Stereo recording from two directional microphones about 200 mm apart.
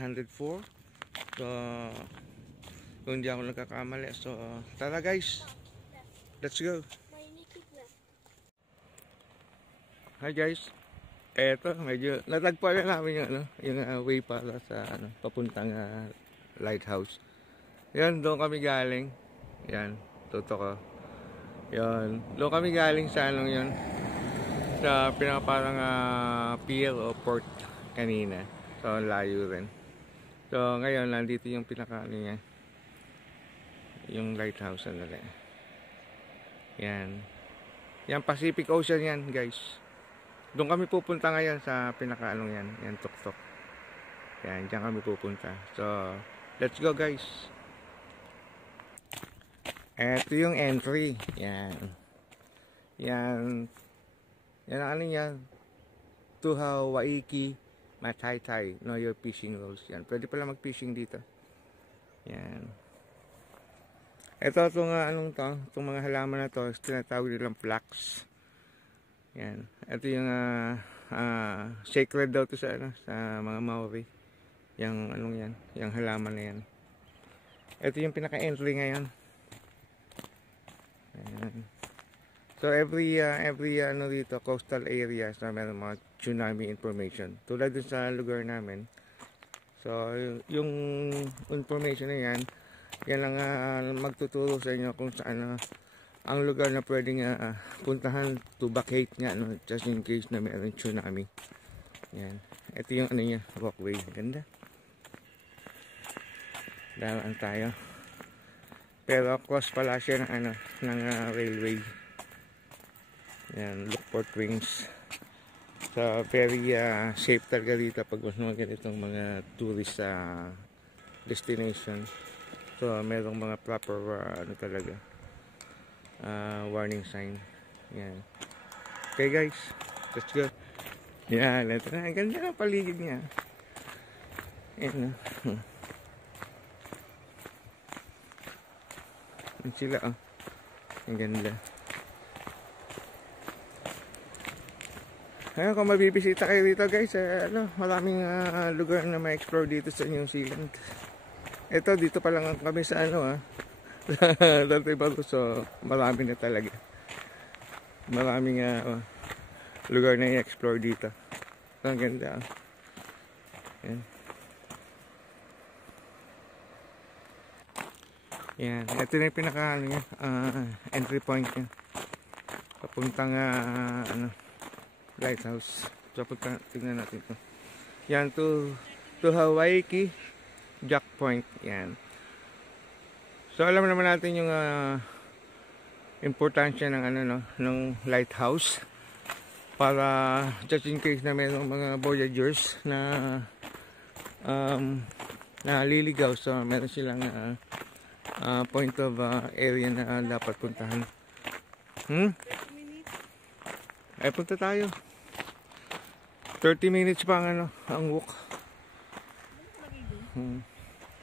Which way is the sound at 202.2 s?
5° left (ahead or behind).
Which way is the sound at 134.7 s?
10° left (ahead or behind).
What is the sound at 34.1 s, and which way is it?
Speech, centre (ahead or behind).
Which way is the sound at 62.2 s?
10° left (ahead or behind).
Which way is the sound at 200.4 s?
10° left (ahead or behind).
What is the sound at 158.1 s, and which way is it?
Speech, 10° left (ahead or behind).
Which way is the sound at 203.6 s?
Centre (ahead or behind).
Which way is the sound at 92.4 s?
Centre (ahead or behind).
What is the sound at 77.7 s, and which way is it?
Speech, centre (ahead or behind).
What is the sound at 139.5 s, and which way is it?
Speech, 15° left (ahead or behind).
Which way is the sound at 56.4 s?
20° left (ahead or behind).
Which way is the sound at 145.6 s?
15° left (ahead or behind).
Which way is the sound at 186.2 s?
Centre (ahead or behind).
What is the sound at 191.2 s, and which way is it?
Speech, 15° left (ahead or behind).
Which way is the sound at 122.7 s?
15° left (ahead or behind).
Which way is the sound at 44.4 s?
5° right (ahead or behind).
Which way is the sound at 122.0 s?
60° right (ahead or behind).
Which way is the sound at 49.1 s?
Centre (ahead or behind).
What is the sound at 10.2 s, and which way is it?
Speech, 5° left (ahead or behind).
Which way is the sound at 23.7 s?
45° left (ahead or behind).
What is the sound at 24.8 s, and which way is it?
Speech, 5° left (ahead or behind).